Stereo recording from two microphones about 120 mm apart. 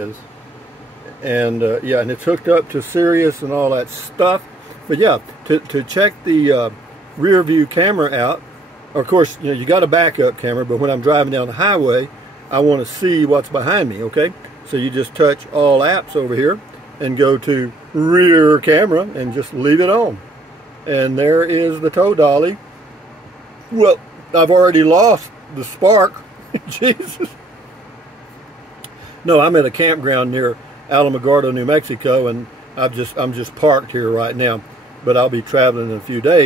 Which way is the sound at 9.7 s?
35° right (ahead or behind).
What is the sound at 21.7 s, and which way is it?
Speech, 25° right (ahead or behind).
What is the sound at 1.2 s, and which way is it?
Speech, 15° right (ahead or behind).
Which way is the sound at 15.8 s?
35° right (ahead or behind).